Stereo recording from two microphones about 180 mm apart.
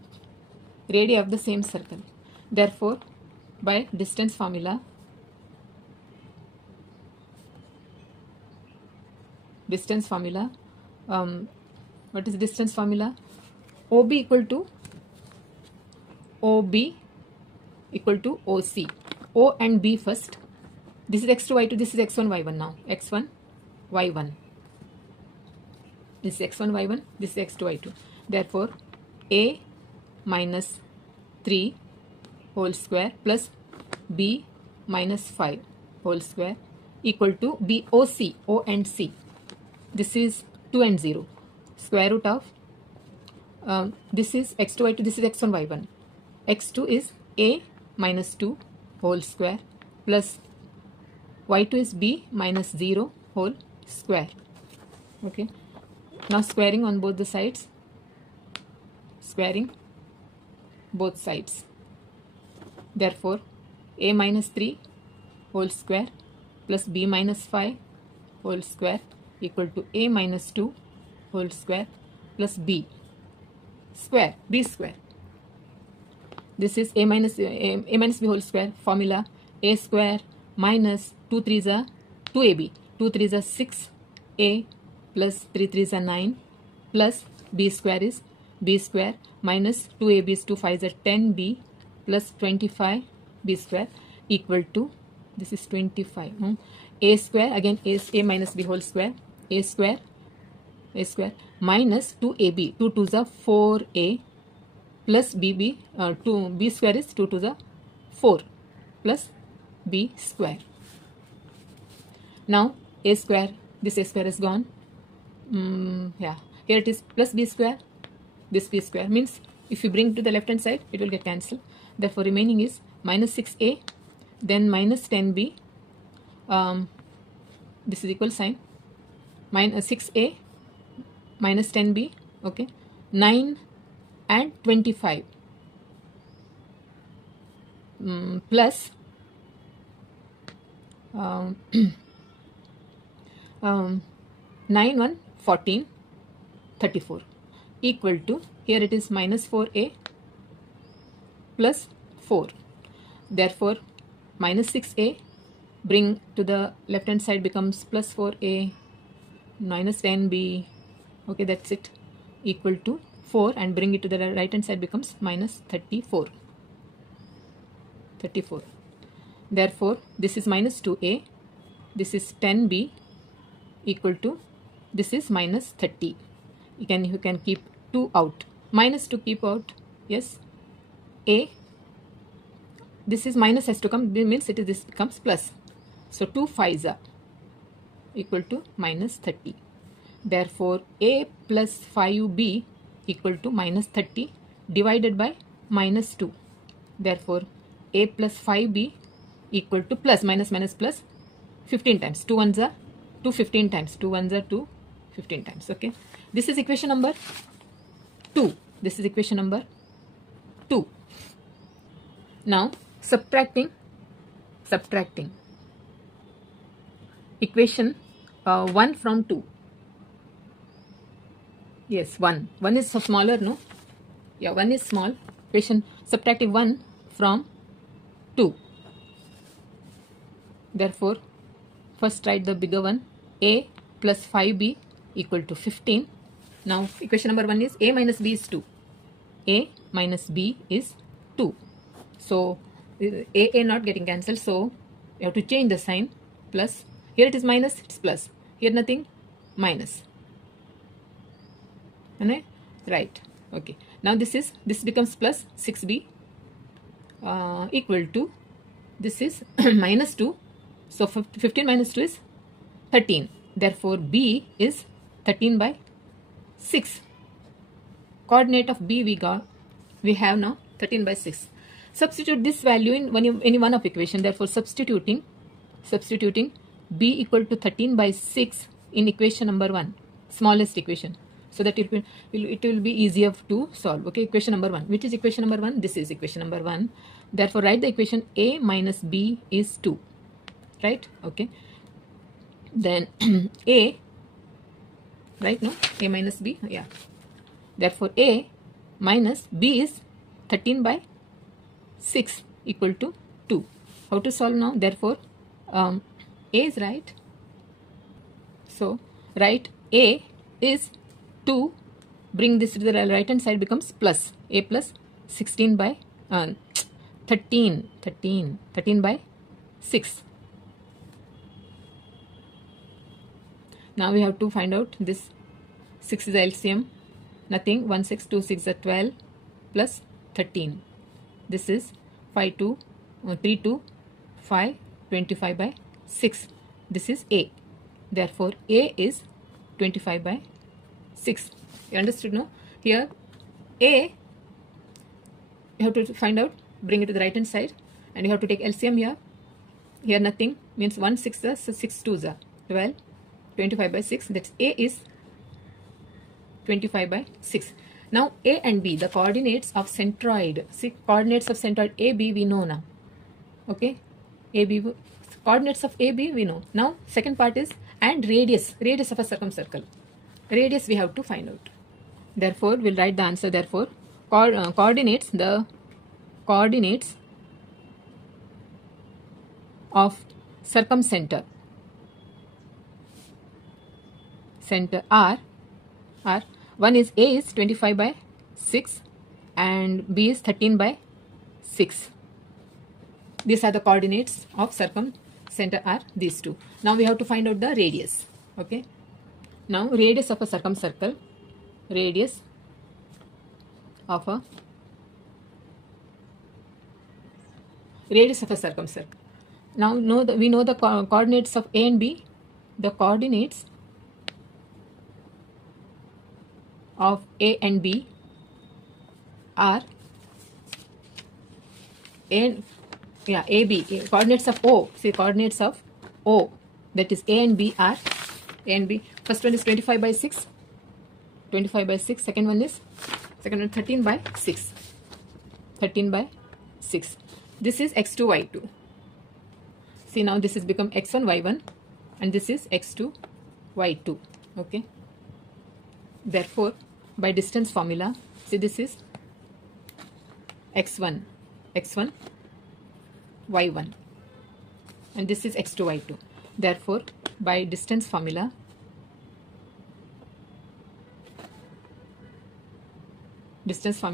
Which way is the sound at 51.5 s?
30° right (ahead or behind).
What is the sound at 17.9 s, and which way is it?
A woman's voice, 30° right (ahead or behind).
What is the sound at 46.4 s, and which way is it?
A woman's voice, 30° right (ahead or behind).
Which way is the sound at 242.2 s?
30° right (ahead or behind).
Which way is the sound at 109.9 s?
30° right (ahead or behind).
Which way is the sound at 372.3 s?
35° right (ahead or behind).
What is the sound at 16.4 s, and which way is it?
A woman's voice, 35° right (ahead or behind).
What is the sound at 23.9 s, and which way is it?
Speech, 30° right (ahead or behind).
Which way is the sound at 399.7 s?
30° right (ahead or behind).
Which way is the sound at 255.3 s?
40° right (ahead or behind).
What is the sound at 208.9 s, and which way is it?
Speech, 35° right (ahead or behind).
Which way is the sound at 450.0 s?
35° right (ahead or behind).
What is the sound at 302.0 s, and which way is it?
A woman's voice, 30° right (ahead or behind).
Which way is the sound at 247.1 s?
40° right (ahead or behind).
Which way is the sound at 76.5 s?
30° right (ahead or behind).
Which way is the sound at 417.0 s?
35° right (ahead or behind).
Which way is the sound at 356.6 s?
40° right (ahead or behind).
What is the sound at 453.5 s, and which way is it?
Speech, 40° right (ahead or behind).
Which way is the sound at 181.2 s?
35° right (ahead or behind).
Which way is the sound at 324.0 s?
35° right (ahead or behind).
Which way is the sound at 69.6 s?
30° right (ahead or behind).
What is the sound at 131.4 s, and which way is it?
Speech, 30° right (ahead or behind).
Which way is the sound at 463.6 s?
35° right (ahead or behind).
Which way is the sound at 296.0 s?
45° right (ahead or behind).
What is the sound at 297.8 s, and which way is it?
Speech, 30° right (ahead or behind).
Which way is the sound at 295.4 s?
35° right (ahead or behind).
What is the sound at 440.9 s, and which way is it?
Speech, 35° right (ahead or behind).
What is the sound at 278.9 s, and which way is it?
Speech, 30° right (ahead or behind).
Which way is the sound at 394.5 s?
40° right (ahead or behind).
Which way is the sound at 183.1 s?
30° right (ahead or behind).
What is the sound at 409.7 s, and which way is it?
A woman's voice, 30° right (ahead or behind).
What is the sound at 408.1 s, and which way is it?
A woman's voice, 35° right (ahead or behind).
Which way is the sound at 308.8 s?
35° right (ahead or behind).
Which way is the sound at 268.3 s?
35° right (ahead or behind).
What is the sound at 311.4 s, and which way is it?
A woman's voice, 25° right (ahead or behind).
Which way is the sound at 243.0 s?
45° right (ahead or behind).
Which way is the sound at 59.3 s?
35° right (ahead or behind).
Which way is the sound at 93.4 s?
35° right (ahead or behind).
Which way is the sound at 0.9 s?
30° right (ahead or behind).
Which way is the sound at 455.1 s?
40° right (ahead or behind).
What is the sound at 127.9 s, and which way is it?
Speech, 30° right (ahead or behind).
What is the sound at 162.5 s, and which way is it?
Speech, 30° right (ahead or behind).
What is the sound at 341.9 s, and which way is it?
A woman's voice, 45° right (ahead or behind).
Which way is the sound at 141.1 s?
30° right (ahead or behind).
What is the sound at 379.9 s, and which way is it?
A woman's voice, 20° right (ahead or behind).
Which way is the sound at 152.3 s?
30° right (ahead or behind).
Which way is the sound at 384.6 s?
30° right (ahead or behind).